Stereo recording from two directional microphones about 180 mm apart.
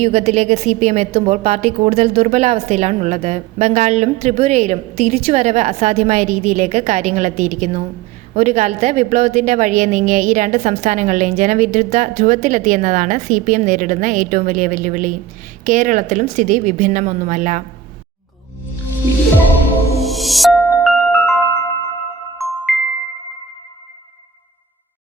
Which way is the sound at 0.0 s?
35° right (ahead or behind).